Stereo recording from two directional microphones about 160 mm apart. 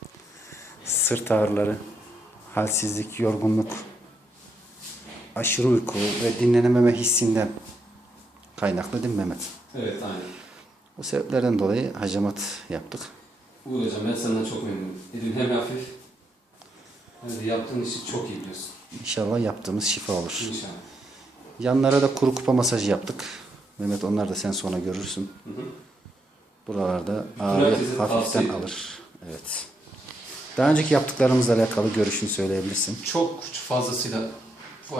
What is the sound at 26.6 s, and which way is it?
Speech, centre (ahead or behind).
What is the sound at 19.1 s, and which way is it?
Speech, 5° right (ahead or behind).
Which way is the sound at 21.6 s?
5° right (ahead or behind).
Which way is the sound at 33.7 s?
5° left (ahead or behind).